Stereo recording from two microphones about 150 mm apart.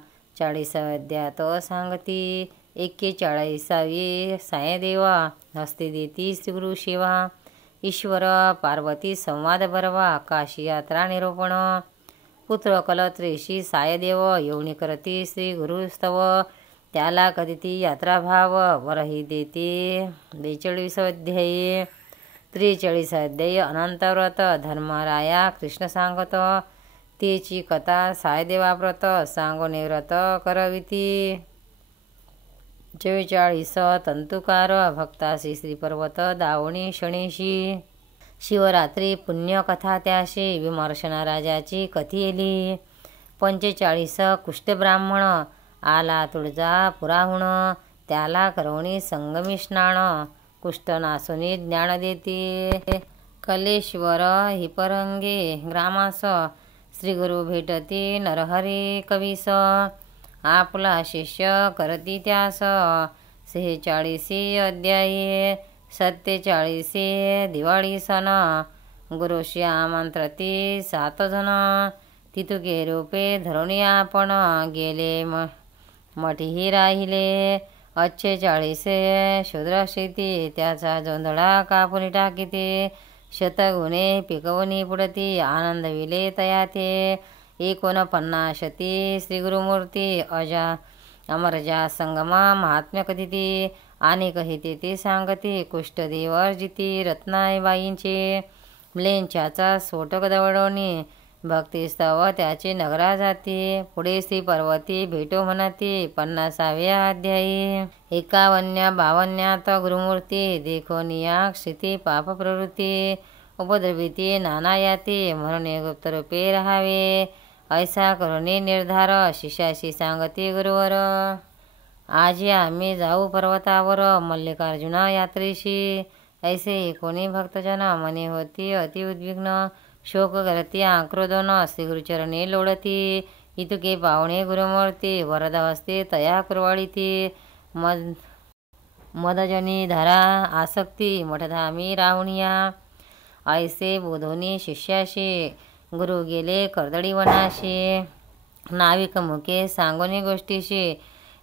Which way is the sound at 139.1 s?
25° right (ahead or behind).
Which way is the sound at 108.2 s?
30° right (ahead or behind).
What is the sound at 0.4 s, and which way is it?
A woman's voice, 20° right (ahead or behind).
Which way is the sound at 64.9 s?
30° right (ahead or behind).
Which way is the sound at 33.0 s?
25° right (ahead or behind).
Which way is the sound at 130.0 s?
30° right (ahead or behind).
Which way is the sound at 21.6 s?
20° right (ahead or behind).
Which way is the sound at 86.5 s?
25° right (ahead or behind).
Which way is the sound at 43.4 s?
20° right (ahead or behind).